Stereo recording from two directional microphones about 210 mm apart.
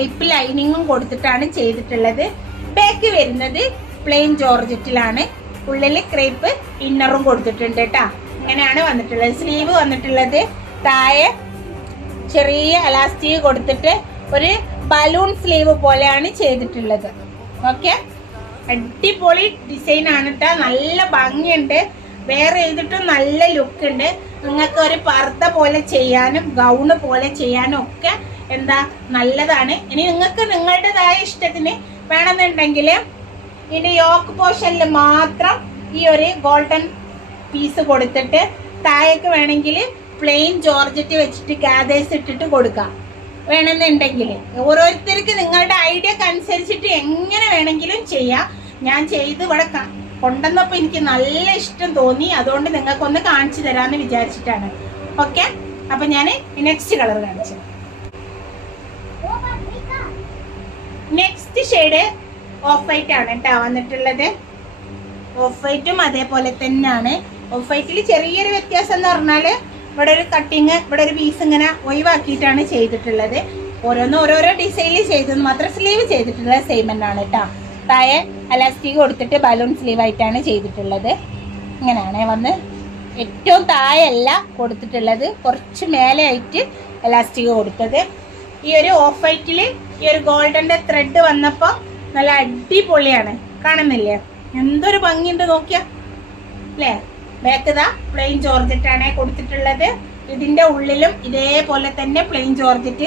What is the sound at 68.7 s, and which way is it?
A woman's voice, 15° left (ahead or behind).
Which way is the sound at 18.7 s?
15° left (ahead or behind).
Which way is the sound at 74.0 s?
15° left (ahead or behind).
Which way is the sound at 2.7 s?
15° left (ahead or behind).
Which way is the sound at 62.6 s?
15° left (ahead or behind).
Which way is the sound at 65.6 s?
15° left (ahead or behind).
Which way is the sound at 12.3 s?
15° left (ahead or behind).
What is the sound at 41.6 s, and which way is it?
A woman's voice, 15° left (ahead or behind).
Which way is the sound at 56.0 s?
15° left (ahead or behind).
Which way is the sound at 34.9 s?
15° left (ahead or behind).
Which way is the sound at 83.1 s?
15° left (ahead or behind).